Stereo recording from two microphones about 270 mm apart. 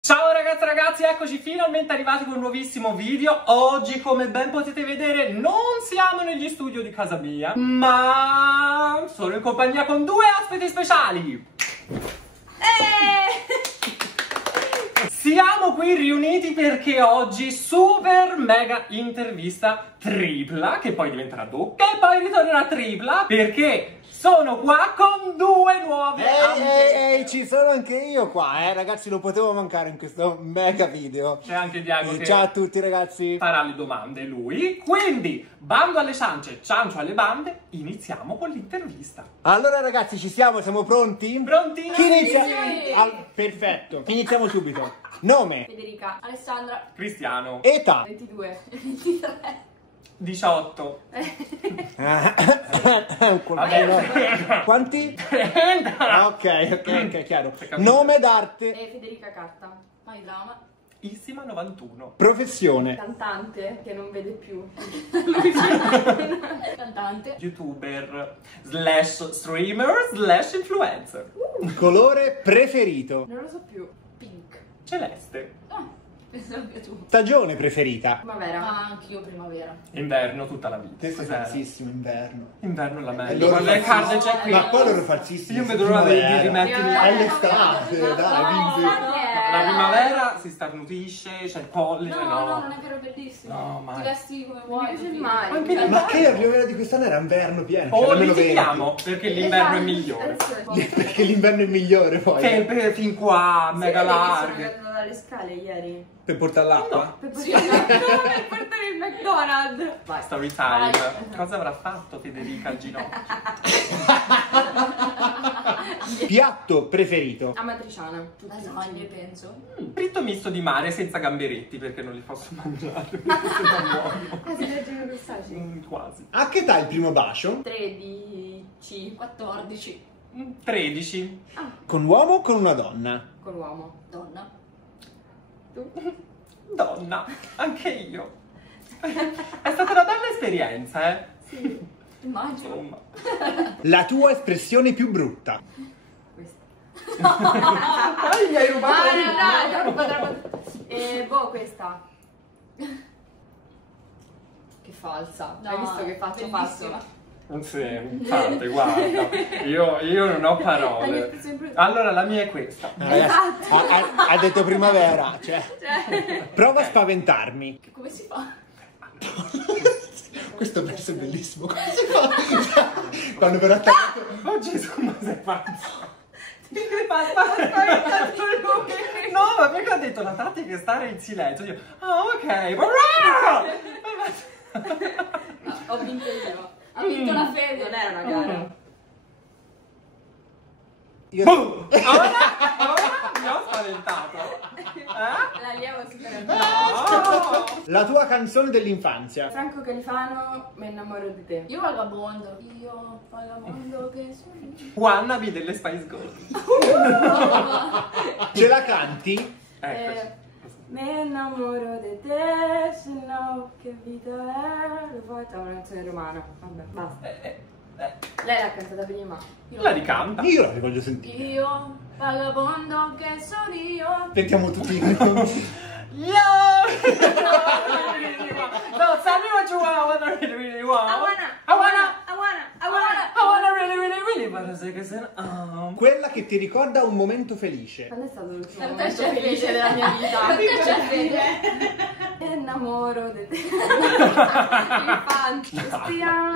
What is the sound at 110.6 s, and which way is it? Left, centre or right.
Speech, centre.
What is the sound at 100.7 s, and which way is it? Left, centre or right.
A man's voice, left.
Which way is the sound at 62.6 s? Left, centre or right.
Left.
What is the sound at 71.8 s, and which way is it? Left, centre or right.
A man's voice, left.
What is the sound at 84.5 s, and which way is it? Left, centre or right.
A man's voice, left.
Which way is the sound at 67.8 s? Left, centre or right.
Centre.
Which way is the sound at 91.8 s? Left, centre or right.
Centre.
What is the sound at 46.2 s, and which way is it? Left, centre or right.
Speech, centre.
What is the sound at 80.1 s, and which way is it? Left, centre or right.
Speech, centre.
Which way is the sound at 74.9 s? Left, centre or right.
Centre.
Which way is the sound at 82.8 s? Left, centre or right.
Centre.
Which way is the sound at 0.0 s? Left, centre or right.
Centre.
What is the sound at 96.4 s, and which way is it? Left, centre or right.
A man's voice, left.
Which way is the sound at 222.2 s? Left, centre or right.
Centre.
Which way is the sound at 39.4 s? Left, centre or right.
Left.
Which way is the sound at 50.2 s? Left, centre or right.
Centre.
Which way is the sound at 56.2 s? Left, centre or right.
Left.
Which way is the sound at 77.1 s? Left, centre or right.
Left.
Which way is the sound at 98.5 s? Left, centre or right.
Centre.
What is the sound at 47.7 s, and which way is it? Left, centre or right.
Speech, left.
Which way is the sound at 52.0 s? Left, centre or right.
Left.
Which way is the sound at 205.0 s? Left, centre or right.
Centre.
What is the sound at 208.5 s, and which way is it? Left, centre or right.
Speech, left.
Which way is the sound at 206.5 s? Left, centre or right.
Left.